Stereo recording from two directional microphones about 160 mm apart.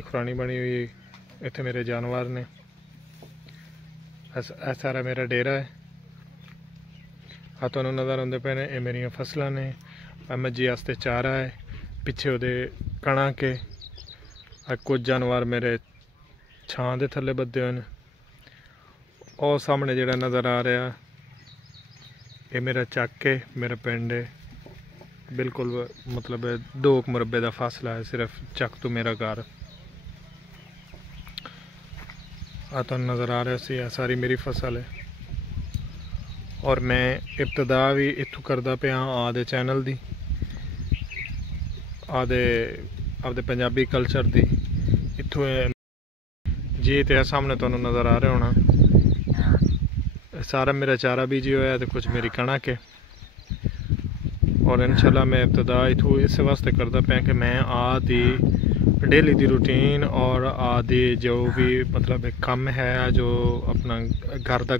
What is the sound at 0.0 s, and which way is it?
Speech, centre (ahead or behind).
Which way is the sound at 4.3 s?
5° right (ahead or behind).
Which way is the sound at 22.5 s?
10° right (ahead or behind).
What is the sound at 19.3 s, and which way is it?
Speech, 5° right (ahead or behind).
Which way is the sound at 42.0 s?
Centre (ahead or behind).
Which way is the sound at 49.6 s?
40° right (ahead or behind).